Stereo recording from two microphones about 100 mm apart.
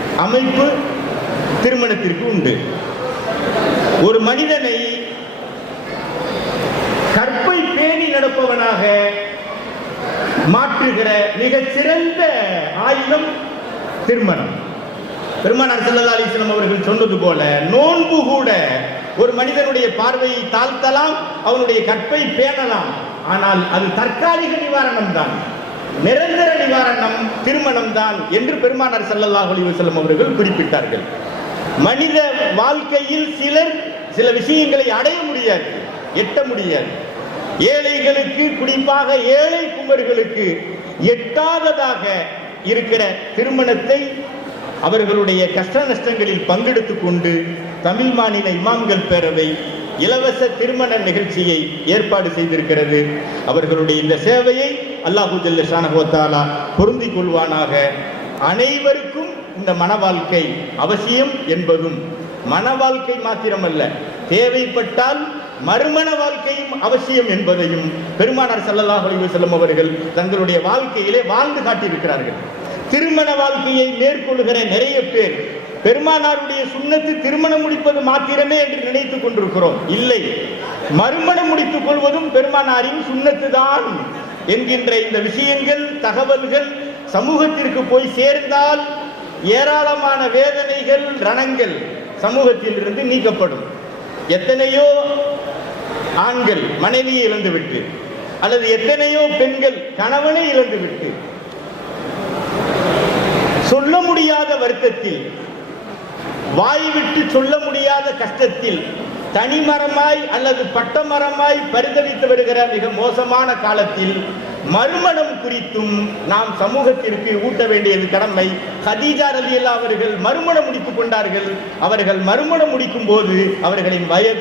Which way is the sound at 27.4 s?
40° left (ahead or behind).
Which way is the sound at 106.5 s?
45° left (ahead or behind).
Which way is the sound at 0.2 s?
40° left (ahead or behind).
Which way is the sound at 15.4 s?
40° left (ahead or behind).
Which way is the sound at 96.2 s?
45° left (ahead or behind).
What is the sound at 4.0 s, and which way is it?
A man's voice, 40° left (ahead or behind).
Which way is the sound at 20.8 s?
40° left (ahead or behind).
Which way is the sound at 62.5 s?
45° left (ahead or behind).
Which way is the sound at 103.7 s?
40° left (ahead or behind).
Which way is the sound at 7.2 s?
45° left (ahead or behind).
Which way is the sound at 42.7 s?
40° left (ahead or behind).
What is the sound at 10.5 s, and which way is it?
A man's voice, 45° left (ahead or behind).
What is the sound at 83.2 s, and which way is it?
A man's voice, 45° left (ahead or behind).